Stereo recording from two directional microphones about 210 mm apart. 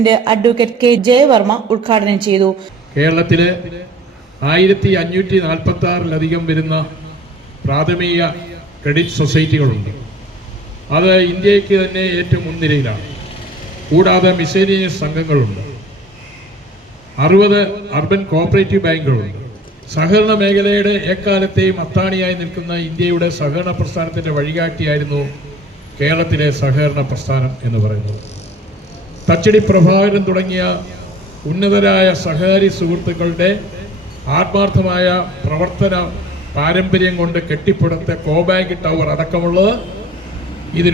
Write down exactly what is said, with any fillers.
Advocate K Jayavarma ഉദ്ഘാടനം ചെയ്തു. കേരളത്തിലെ ആയിരത്തി അഞ്ഞൂറ്റി നാൽപ്പത്തി ആറിലധികം വരുന്ന പ്രാഥമിക ക്രെഡിറ്റ് സൊസൈറ്റികളുണ്ട്. അത് ഇന്ത്യക്ക് തന്നെ ഏറ്റവും മുൻനിരയിലാണ്. കൂടാതെ മിസേലിയസ് സംഘങ്ങളുണ്ട്. അറുപത് അർബൻ കോഓപ്പറേറ്റീവ് ബാങ്കുകളുണ്ട്. സഹകരണ മേഖലയുടെ എക്കാലത്തെയും അത്താണിയായി നിൽക്കുന്ന ഇന്ത്യയുടെ സഹകരണ പ്രസ്ഥാനത്തിൻ്റെ വഴികാട്ടിയായിരുന്നു കേരളത്തിലെ സഹകരണ പ്രസ്ഥാനം എന്ന് പറയുന്നത്. തച്ചടി പ്രഭാകരൻ തുടങ്ങിയ ഉന്നതരായ സഹകാരി സുഹൃത്തുക്കളുടെ ആത്മാർത്ഥമായ പ്രവർത്തന പാരമ്പര്യം കൊണ്ട് കെട്ടിപ്പടുത്ത കോബാങ്ക് ടവർ അടക്കമുള്ളത്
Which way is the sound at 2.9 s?
55° right (ahead or behind).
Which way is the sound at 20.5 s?
55° right (ahead or behind).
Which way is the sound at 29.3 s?
55° right (ahead or behind).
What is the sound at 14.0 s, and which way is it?
Speech, 55° right (ahead or behind).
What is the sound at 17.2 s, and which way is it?
Speech, 50° right (ahead or behind).